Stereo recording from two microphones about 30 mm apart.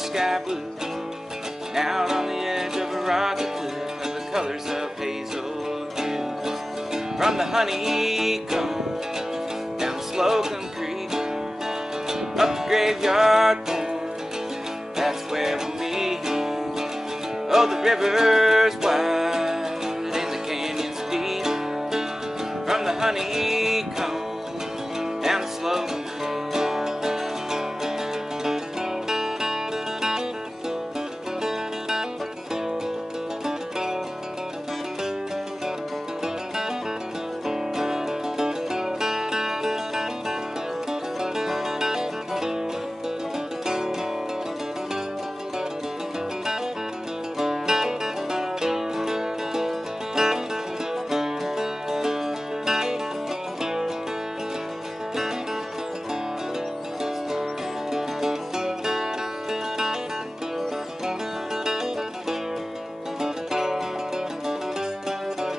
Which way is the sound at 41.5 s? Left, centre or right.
Centre.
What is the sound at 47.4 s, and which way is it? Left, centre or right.
Music, centre.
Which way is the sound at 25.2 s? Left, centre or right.
Centre.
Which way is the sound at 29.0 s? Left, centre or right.
Centre.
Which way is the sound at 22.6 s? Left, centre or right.
Centre.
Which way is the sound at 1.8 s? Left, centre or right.
Centre.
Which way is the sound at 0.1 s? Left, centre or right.
Centre.